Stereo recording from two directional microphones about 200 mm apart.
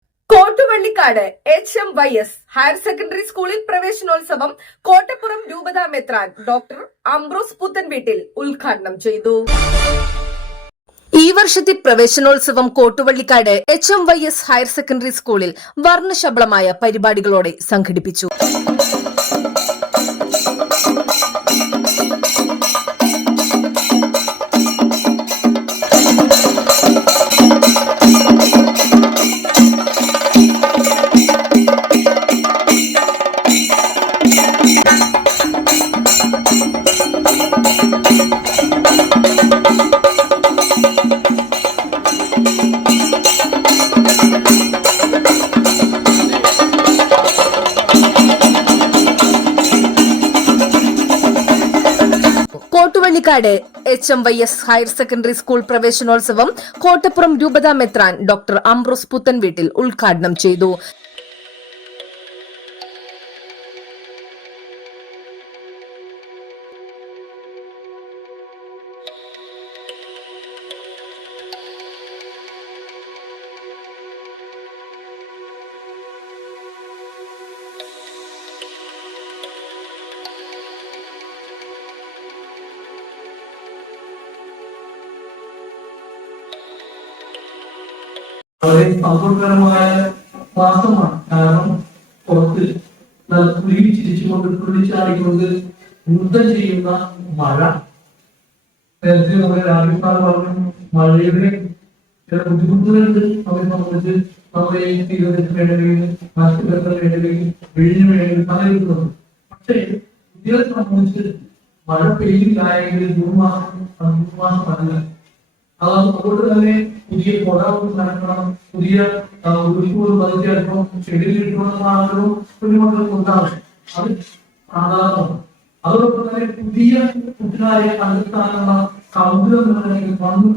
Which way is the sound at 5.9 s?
10° right (ahead or behind).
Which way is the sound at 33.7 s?
35° right (ahead or behind).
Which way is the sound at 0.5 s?
10° right (ahead or behind).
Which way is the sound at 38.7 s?
30° right (ahead or behind).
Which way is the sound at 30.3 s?
30° right (ahead or behind).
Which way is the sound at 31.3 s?
15° right (ahead or behind).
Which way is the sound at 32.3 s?
25° right (ahead or behind).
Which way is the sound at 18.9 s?
5° right (ahead or behind).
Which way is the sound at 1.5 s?
10° right (ahead or behind).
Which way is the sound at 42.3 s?
35° right (ahead or behind).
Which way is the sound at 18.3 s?
10° right (ahead or behind).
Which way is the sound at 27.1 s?
5° right (ahead or behind).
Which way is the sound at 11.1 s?
25° left (ahead or behind).